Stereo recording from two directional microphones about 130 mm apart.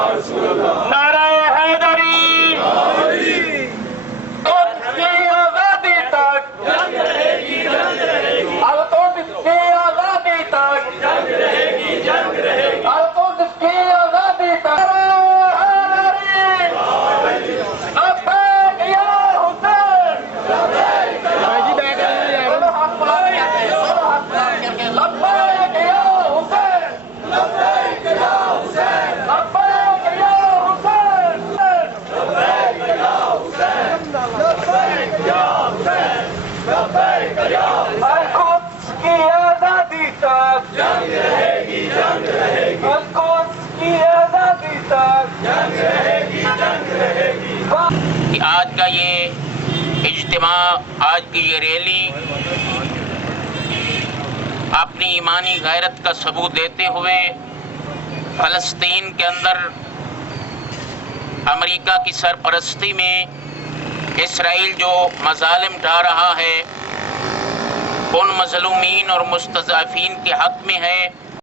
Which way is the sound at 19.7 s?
15° right (ahead or behind).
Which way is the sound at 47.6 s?
20° right (ahead or behind).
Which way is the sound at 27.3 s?
20° right (ahead or behind).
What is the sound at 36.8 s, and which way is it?
Battle cry, 15° right (ahead or behind).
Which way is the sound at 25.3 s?
15° right (ahead or behind).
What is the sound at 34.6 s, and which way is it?
Crowd, 20° right (ahead or behind).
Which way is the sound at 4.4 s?
15° right (ahead or behind).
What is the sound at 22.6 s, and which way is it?
Chatter, 20° right (ahead or behind).